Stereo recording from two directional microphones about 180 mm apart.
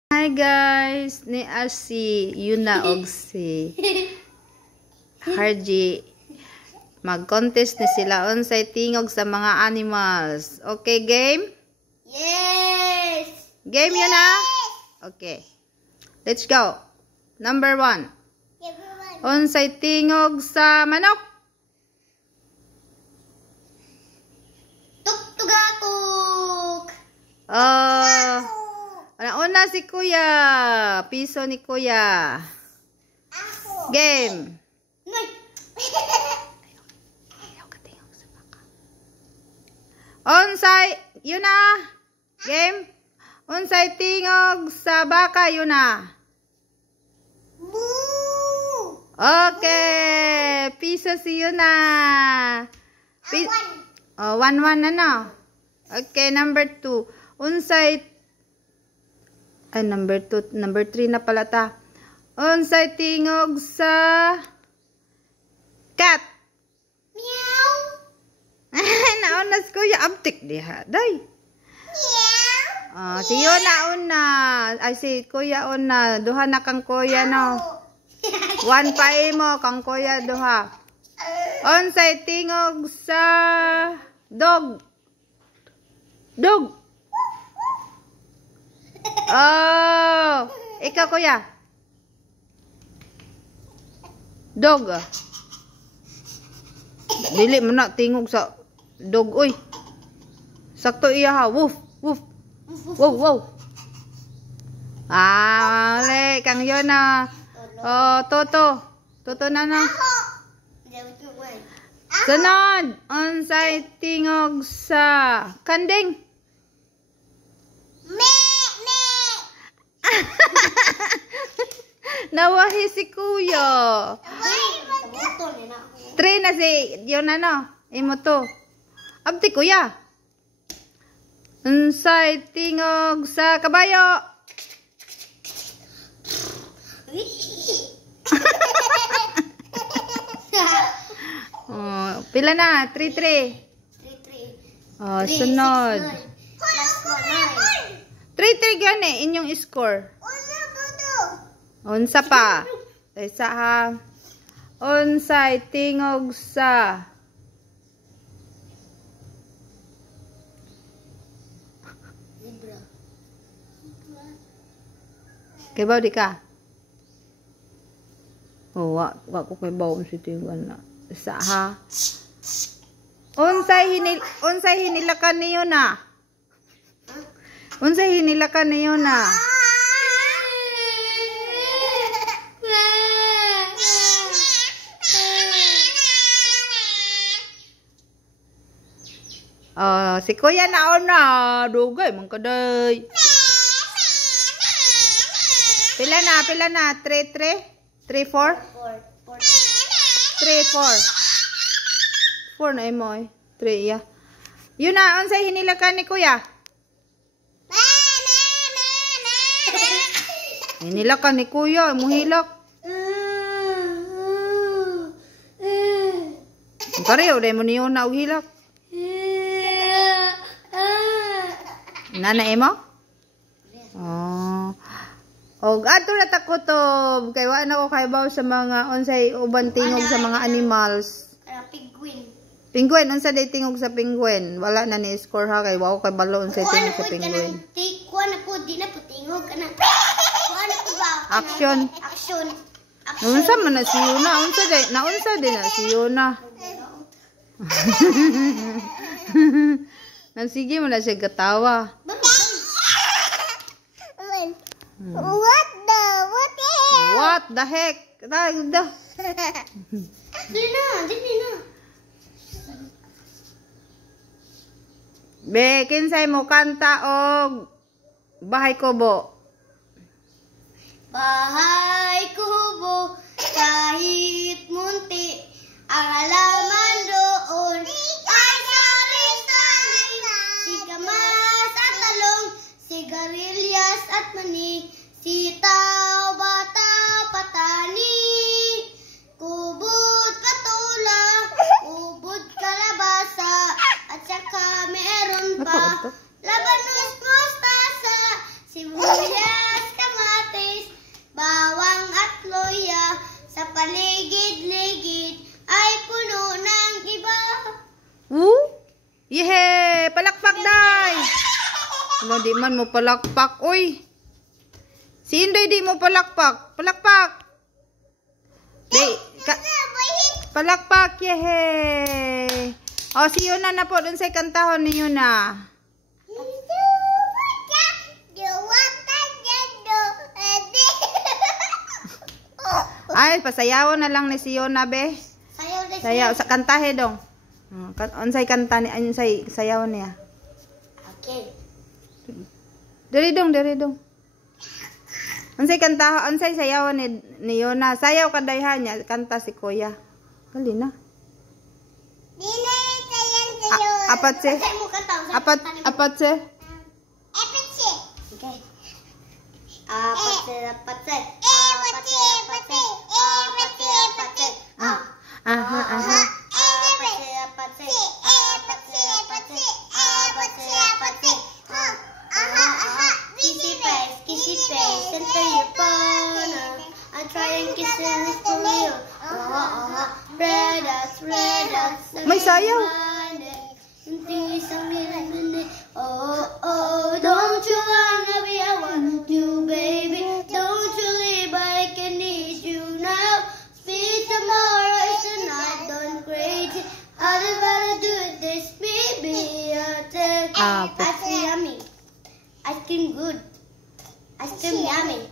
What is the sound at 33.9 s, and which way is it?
A woman's voice, 5° right (ahead or behind).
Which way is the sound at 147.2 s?
5° right (ahead or behind).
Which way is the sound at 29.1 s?
5° right (ahead or behind).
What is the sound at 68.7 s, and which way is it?
A woman's voice, 5° right (ahead or behind).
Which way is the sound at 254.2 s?
10° left (ahead or behind).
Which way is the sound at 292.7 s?
15° right (ahead or behind).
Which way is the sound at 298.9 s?
20° left (ahead or behind).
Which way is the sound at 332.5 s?
5° left (ahead or behind).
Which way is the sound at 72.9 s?
10° right (ahead or behind).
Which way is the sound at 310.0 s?
10° right (ahead or behind).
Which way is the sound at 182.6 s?
10° right (ahead or behind).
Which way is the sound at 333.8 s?
5° left (ahead or behind).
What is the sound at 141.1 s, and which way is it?
Cough, 5° left (ahead or behind).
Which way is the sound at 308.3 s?
5° right (ahead or behind).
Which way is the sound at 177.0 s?
Centre (ahead or behind).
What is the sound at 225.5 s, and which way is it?
A woman's voice, 15° right (ahead or behind).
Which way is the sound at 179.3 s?
Centre (ahead or behind).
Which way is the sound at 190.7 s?
10° right (ahead or behind).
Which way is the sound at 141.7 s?
Centre (ahead or behind).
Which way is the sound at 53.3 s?
5° right (ahead or behind).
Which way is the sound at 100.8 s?
5° right (ahead or behind).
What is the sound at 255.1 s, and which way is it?
Babbling, 25° left (ahead or behind).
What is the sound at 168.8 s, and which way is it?
A woman's voice, 10° right (ahead or behind).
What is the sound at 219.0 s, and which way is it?
Baby cry, 10° right (ahead or behind).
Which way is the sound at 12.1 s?
15° right (ahead or behind).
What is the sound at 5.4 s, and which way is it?
A woman's voice, 5° right (ahead or behind).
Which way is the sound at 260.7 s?
15° right (ahead or behind).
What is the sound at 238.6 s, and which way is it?
A child's voice, 10° right (ahead or behind).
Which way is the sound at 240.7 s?
15° left (ahead or behind).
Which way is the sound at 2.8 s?
10° left (ahead or behind).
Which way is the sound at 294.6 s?
15° right (ahead or behind).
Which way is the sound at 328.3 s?
5° right (ahead or behind).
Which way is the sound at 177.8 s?
10° right (ahead or behind).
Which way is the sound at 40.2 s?
5° right (ahead or behind).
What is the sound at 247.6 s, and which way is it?
Speech, centre (ahead or behind).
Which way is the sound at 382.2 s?
15° left (ahead or behind).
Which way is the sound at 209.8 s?
Centre (ahead or behind).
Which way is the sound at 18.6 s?
Centre (ahead or behind).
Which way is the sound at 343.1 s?
5° left (ahead or behind).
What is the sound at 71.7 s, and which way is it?
Babbling, 5° right (ahead or behind).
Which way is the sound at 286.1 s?
15° right (ahead or behind).